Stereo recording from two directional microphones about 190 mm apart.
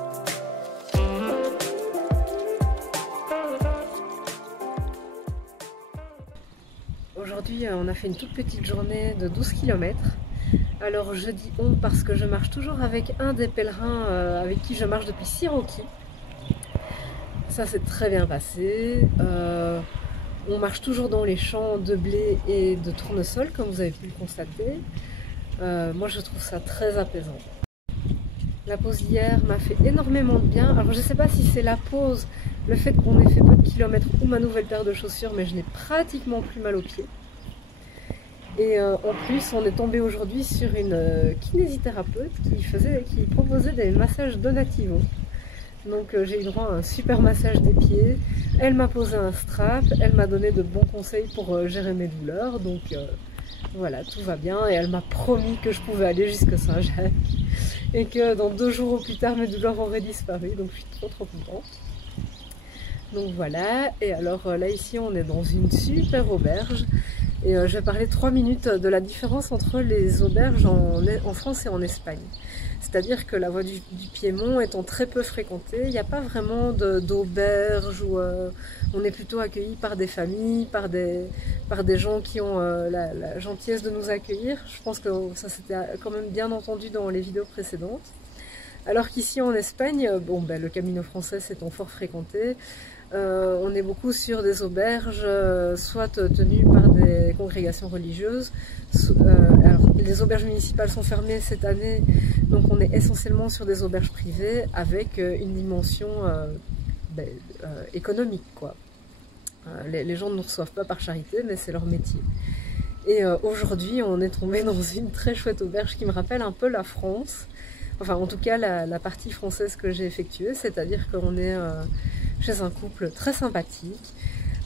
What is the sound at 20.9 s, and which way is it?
Speech, 20° left (ahead or behind).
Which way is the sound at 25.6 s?
20° left (ahead or behind).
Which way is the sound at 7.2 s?
15° left (ahead or behind).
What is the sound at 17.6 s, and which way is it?
Speech, 20° left (ahead or behind).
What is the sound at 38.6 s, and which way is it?
Speech, 15° left (ahead or behind).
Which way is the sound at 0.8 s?
Centre (ahead or behind).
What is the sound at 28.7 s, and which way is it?
Speech, 15° left (ahead or behind).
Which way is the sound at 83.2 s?
10° left (ahead or behind).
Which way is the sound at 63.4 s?
15° left (ahead or behind).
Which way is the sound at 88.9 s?
15° left (ahead or behind).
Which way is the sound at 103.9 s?
10° left (ahead or behind).